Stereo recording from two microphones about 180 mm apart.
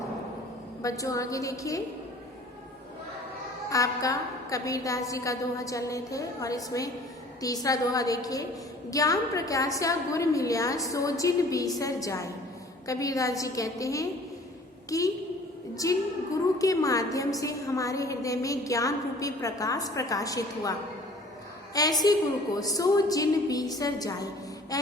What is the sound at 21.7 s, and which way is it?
A woman's voice, 20° left (ahead or behind).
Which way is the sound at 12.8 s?
20° left (ahead or behind).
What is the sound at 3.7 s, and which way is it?
A woman's voice, 20° left (ahead or behind).